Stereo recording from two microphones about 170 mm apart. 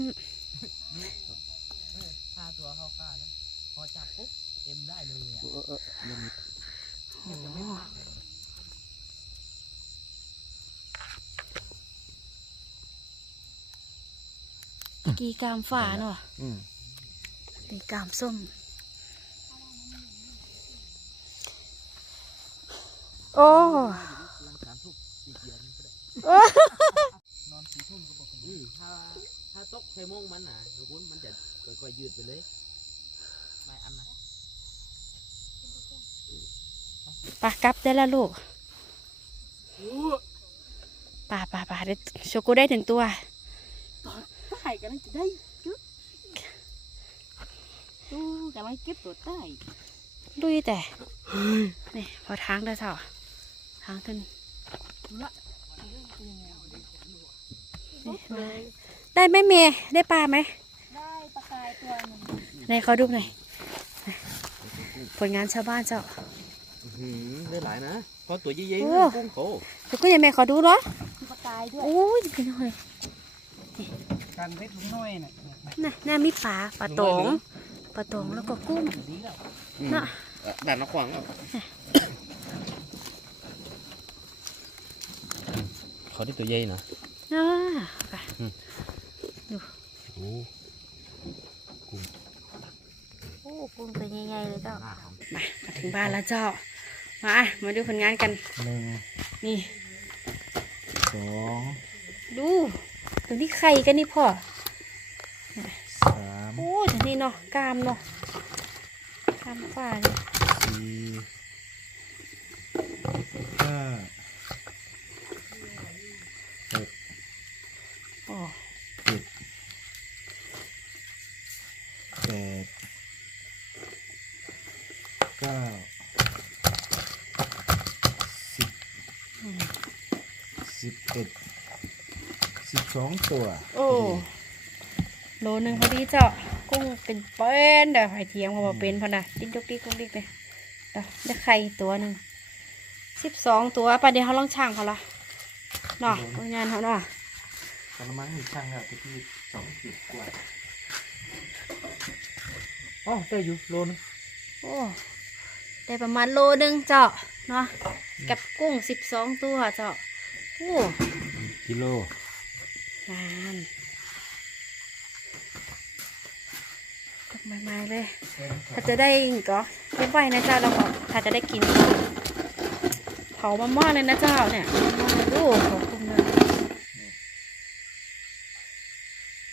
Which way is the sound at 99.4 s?
5° right (ahead or behind).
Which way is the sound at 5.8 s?
5° right (ahead or behind).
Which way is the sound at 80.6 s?
55° right (ahead or behind).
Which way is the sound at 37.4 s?
5° right (ahead or behind).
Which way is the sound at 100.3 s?
25° right (ahead or behind).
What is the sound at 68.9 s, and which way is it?
Speech, 20° right (ahead or behind).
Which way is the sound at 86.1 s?
50° right (ahead or behind).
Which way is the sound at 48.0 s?
5° right (ahead or behind).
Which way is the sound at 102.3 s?
5° right (ahead or behind).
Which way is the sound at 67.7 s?
70° right (ahead or behind).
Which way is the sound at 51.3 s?
15° right (ahead or behind).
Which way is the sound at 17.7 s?
15° right (ahead or behind).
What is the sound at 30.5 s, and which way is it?
Speech, 25° left (ahead or behind).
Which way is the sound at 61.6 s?
20° right (ahead or behind).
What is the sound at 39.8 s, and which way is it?
Speech, 5° right (ahead or behind).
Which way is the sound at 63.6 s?
Centre (ahead or behind).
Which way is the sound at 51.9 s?
Centre (ahead or behind).